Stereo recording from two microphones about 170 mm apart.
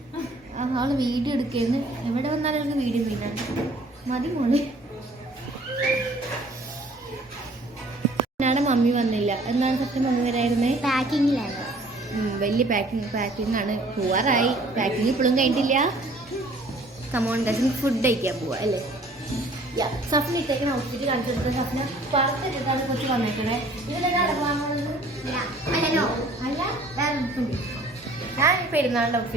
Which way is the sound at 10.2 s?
40° right (ahead or behind).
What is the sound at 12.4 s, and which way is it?
A woman's voice, 50° right (ahead or behind).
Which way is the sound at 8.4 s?
40° right (ahead or behind).